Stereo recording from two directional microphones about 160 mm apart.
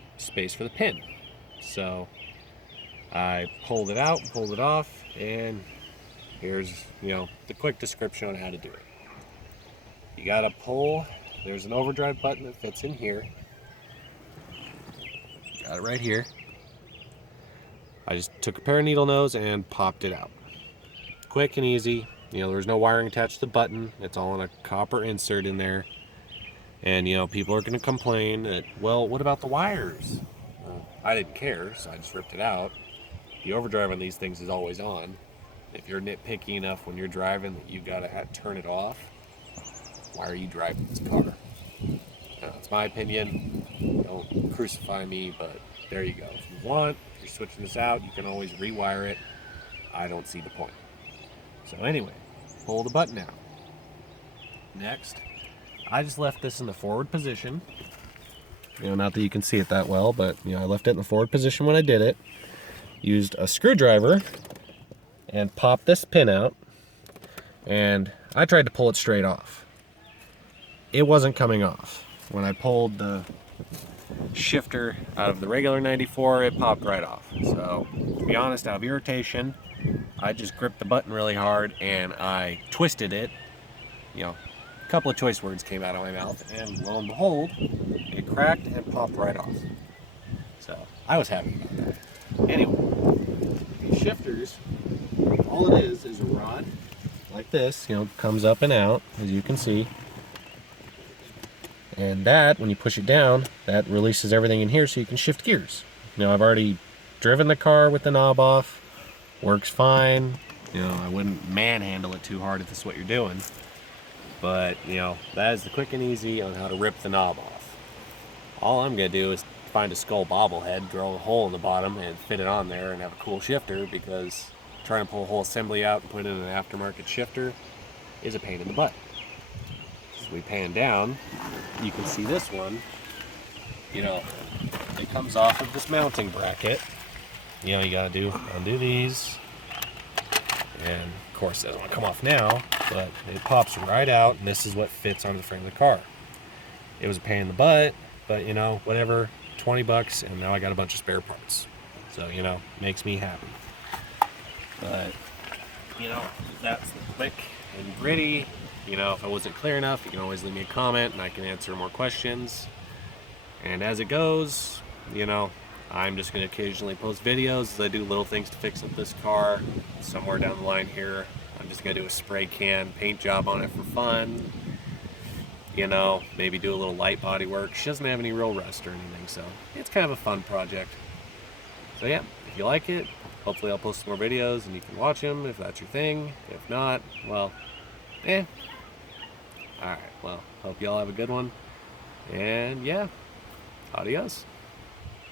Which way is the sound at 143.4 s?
55° right (ahead or behind).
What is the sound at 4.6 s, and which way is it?
Speech, 75° right (ahead or behind).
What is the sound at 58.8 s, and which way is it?
Speech, 15° right (ahead or behind).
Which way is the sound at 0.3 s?
90° right.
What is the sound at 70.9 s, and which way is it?
Speech, 35° right (ahead or behind).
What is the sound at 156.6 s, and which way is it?
Speech, 10° right (ahead or behind).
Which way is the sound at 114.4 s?
10° right (ahead or behind).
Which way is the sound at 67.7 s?
35° right (ahead or behind).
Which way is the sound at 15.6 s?
50° right (ahead or behind).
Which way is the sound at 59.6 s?
25° right (ahead or behind).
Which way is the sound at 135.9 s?
45° right (ahead or behind).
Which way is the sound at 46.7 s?
65° right (ahead or behind).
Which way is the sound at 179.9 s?
20° right (ahead or behind).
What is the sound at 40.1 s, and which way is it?
Speech, 85° right.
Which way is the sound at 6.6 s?
90° right.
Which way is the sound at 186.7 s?
20° right (ahead or behind).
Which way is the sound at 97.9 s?
30° right (ahead or behind).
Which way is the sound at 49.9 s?
75° right (ahead or behind).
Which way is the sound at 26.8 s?
40° right (ahead or behind).